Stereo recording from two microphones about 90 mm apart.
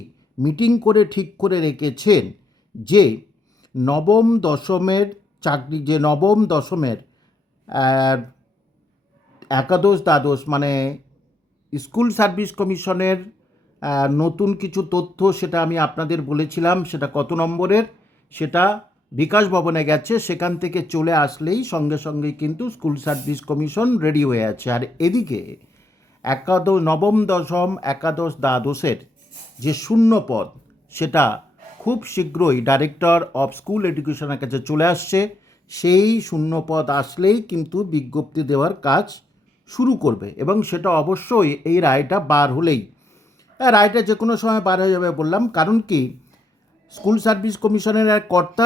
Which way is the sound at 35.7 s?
40° left (ahead or behind).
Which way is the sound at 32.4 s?
30° left (ahead or behind).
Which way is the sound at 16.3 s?
30° left (ahead or behind).